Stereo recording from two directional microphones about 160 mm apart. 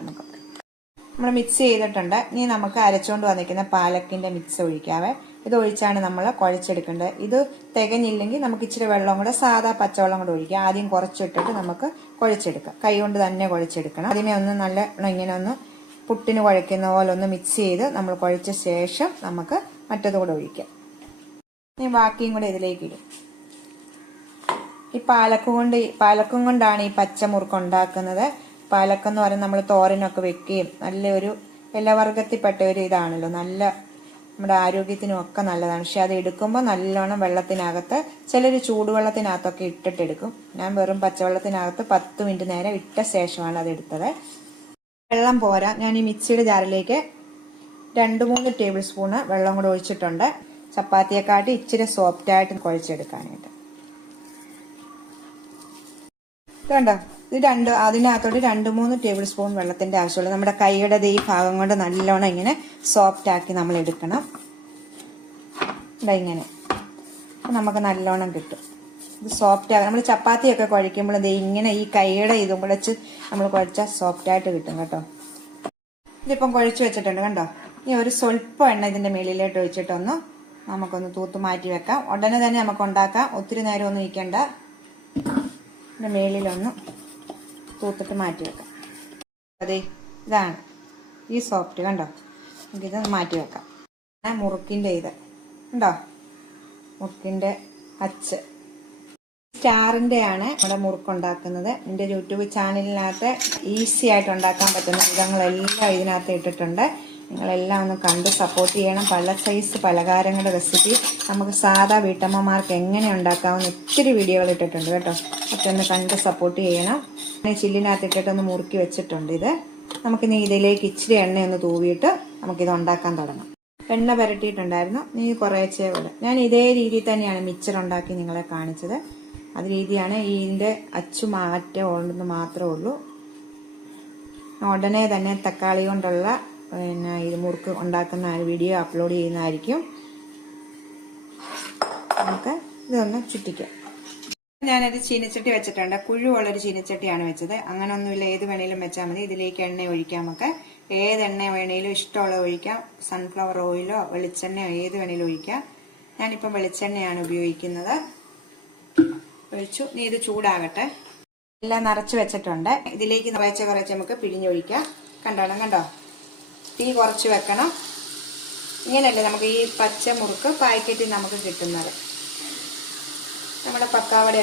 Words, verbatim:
നമ്മൾ മിക്സ് ചെയ്തിട്ടുണ്ട്. ഇനി നമുക്ക് അരച്ചുകൊണ്ട് വന്നിരിക്കുന്ന പാലക്കിന്റെ മിക്സ് ഒഴിക്കാവേ. ഇത് ഒഴിച്ചാണ് നമ്മൾ കുഴച്ചെടുക്കേണ്ടത്. ഇത് തികഞ്ഞില്ലെങ്കിൽ നമുക്ക് ഇച്ചിരി വെള്ളം കൂടെ, സാധാ പച്ചവെള്ളം കൂടെ ഒഴിക്കാം. ആദ്യം കുറച്ചിട്ടിട്ട് നമുക്ക് കുഴച്ചെടുക്കാം. കൈ കൊണ്ട് തന്നെ കുഴച്ചെടുക്കണം. ആദ്യമേ ഒന്ന് നല്ല ഇങ്ങനെ ഒന്ന് പുട്ടിന് കുഴയ്ക്കുന്ന പോലെ ഒന്ന് മിക്സ് ചെയ്ത് നമ്മൾ കുഴച്ച ശേഷം നമുക്ക് മറ്റതുകൂടെ ഒഴിക്കാം. ഇനി ബാക്കിയും കൂടെ ഇതിലേക്ക് ഇടും. ഈ പാലക്കും കൊണ്ട് പാലക്കും കൊണ്ടാണ് ഈ പച്ചമുറുക്ക് ഉണ്ടാക്കുന്നത്. പാലക്കെന്ന് പറയുന്നത് നമ്മൾ തോരനൊക്കെ വെക്കുകയും നല്ലൊരു ഇലവർഗത്തിൽപ്പെട്ട ഒരു ഇതാണല്ലോ, നല്ല നമ്മുടെ ആരോഗ്യത്തിനും ഒക്കെ നല്ലതാണ്. പക്ഷെ അത് എടുക്കുമ്പോൾ നല്ലോണം വെള്ളത്തിനകത്ത്, ചിലർ ചൂടുവെള്ളത്തിനകത്തൊക്കെ ഇട്ടിട്ടെടുക്കും. ഞാൻ വെറും പച്ചവെള്ളത്തിനകത്ത് പത്ത് മിനിറ്റ് നേരം ഇട്ട ശേഷമാണ് അത് എടുത്തത്. വെള്ളം പോരാ, ഞാൻ ഈ മിക്സിയുടെ ജാറിലേക്ക് രണ്ട് മൂന്ന് ടേബിൾ സ്പൂണ് വെള്ളം കൂടെ ഒഴിച്ചിട്ടുണ്ട്. ചപ്പാത്തിയെക്കാട്ടി ഇച്ചിരി സോഫ്റ്റ് ആയിട്ട് കുഴച്ചെടുക്കാനായിട്ട്. കണ്ടോ, ഇത് രണ്ട് അതിനകത്തോട്ട് രണ്ട് മൂന്ന് ടേബിൾ സ്പൂൺ വെള്ളത്തിന്റെ ആവശ്യമുള്ളൂ. നമ്മുടെ കൈയുടെ ഈ ഭാഗം കൊണ്ട് നല്ലോണം ഇങ്ങനെ സോഫ്റ്റ് ആക്കി നമ്മൾ എടുക്കണം. ഇങ്ങനെ നമുക്ക് നല്ലോണം കിട്ടും. ഇത് സോഫ്റ്റ് ആകും. നമ്മൾ ചപ്പാത്തിയൊക്കെ കുഴയ്ക്കുമ്പോൾ ഇത് ഇങ്ങനെ ഈ കൈയുടെ ഇതും കൂടെ വെച്ച് നമ്മൾ കുഴച്ചാൽ സോഫ്റ്റ് ആയിട്ട് കിട്ടും കേട്ടോ. ഇതിപ്പം കുഴച്ച് വെച്ചിട്ടുണ്ട് കണ്ടോ. ഇനി ഒരു സ്വല്പം എണ്ണ ഇതിന്റെ മേളിലോട്ട് ഒഴിച്ചിട്ടൊന്ന് നമുക്കൊന്ന് തൂത്ത് മാറ്റി വെക്കാം. ഉടനെ തന്നെ നമുക്ക് ഉണ്ടാക്കാം. ഒത്തിരി നേരം ഒന്നും ഇരിക്കണ്ട. ഇതിന്റെ മേളിലൊന്ന് തൂത്തിട്ട് മാറ്റി വെക്കാം. അതെ, ഇതാണ് ഈ സോഫ്റ്റ് കണ്ടോ. നമുക്കിത് മാറ്റി വെക്കാം. മുറുക്കിന്റെ ഇത് കണ്ടോ, മുറുക്കിന്റെ അച്ച് സ്റ്റാറിന്റെ ആണ് നമ്മുടെ മുറുക്കുണ്ടാക്കുന്നത്. എന്റെ യൂട്യൂബ് ചാനലിനകത്ത് ഈസി ആയിട്ട് ഉണ്ടാക്കാൻ പറ്റുന്ന വിധങ്ങളെല്ലാം ഇതിനകത്ത് ഇട്ടിട്ടുണ്ട്. നിങ്ങളെല്ലാം ഒന്ന് കണ്ട് സപ്പോർട്ട് ചെയ്യണം. പല സൈസ് പലഹാരങ്ങളുടെ റെസിപ്പി നമുക്ക് സാധാ വീട്ടമ്മമാർക്ക് എങ്ങനെ ഉണ്ടാക്കാവുന്ന ഒത്തിരി വീഡിയോകൾ ഇട്ടിട്ടുണ്ട് കേട്ടോ. ഒക്കെ ഒന്ന് കണ്ട് സപ്പോർട്ട് ചെയ്യണം. ചില്ലിനകത്ത് ഇട്ടിട്ടൊന്ന് മുറുക്കി വെച്ചിട്ടുണ്ട്. ഇത് നമുക്കിനി ഇതിലേക്ക് ഇച്ചിരി എണ്ണയൊന്ന് തൂവിയിട്ട് നമുക്കിത് ഉണ്ടാക്കാൻ തുടങ്ങാം. എണ്ണ പുരട്ടിയിട്ടുണ്ടായിരുന്നു. നീ കുറേച്ചേ പോലെ ഞാൻ ഇതേ രീതിയിൽ തന്നെയാണ് മിക്സർ ഉണ്ടാക്കി നിങ്ങളെ കാണിച്ചത്. അത് രീതിയാണ്. ഇതിന്റെ അച്ചു മാറ്റം ഉണ്ടെന്ന് മാത്രമേ ഉള്ളൂ. ഉടനെ തന്നെ തക്കാളി കൊണ്ടുള്ള പിന്നെ ഇത് മുറുക്ക് ഉണ്ടാക്കുന്ന വീഡിയോ അപ്ലോഡ് ചെയ്യുന്നതായിരിക്കും. നമുക്ക് ഇതൊന്ന് ചുറ്റിക്കാം. ഞാനൊരു ചീനച്ചട്ടി വെച്ചിട്ടുണ്ട്. കുഴുവുള്ളൊരു ചീനച്ചട്ടിയാണ് വെച്ചത്. അങ്ങനെ ഒന്നുമില്ല, ഏത് വേണേലും വെച്ചാൽ മതി. ഇതിലേക്ക് എണ്ണ ഒഴിക്കാം. നമുക്ക് ഏത് എണ്ണ വേണേലും ഇഷ്ടമുള്ള ഒഴിക്കാം. സൺഫ്ലവർ ഓയിലോ വെളിച്ചെണ്ണയോ ഏത് വേണേലും ഒഴിക്കാം. ഞാനിപ്പം വെളിച്ചെണ്ണയാണ് ഉപയോഗിക്കുന്നത്. ഒഴിച്ചു. ഇനി ഇത് ചൂടാകട്ടെ. എല്ലാം നിറച്ച് വെച്ചിട്ടുണ്ട്. ഇതിലേക്ക് കുറച്ച് കുറച്ച് നമുക്ക് പിഴിഞ്ഞൊഴിക്കാം. കണ്ടോണം കണ്ടോ, തീ കുറച്ച് വെക്കണം. ഇങ്ങനെയല്ലേ നമുക്ക് ഈ പച്ചമുറുക്ക് പാക്കറ്റിൽ നമുക്ക് കിട്ടുന്നത്. നമ്മുടെ പക്കാവട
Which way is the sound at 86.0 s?
30° right (ahead or behind).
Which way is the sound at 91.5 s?
30° right (ahead or behind).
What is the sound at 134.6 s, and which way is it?
Speech, 35° right (ahead or behind).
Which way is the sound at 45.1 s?
35° right (ahead or behind).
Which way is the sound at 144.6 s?
85° left.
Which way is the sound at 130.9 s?
35° right (ahead or behind).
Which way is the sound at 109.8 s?
35° right (ahead or behind).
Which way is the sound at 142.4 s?
35° right (ahead or behind).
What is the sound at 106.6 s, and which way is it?
A woman's voice, 35° right (ahead or behind).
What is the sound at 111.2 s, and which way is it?
Speech, 30° right (ahead or behind).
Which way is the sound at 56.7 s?
25° right (ahead or behind).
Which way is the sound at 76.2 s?
35° right (ahead or behind).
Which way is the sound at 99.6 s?
35° right (ahead or behind).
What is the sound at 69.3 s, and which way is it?
A woman's voice, 25° right (ahead or behind).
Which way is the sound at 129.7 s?
30° right (ahead or behind).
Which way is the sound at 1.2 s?
30° right (ahead or behind).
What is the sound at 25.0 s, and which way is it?
Speech, 30° right (ahead or behind).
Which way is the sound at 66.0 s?
25° right (ahead or behind).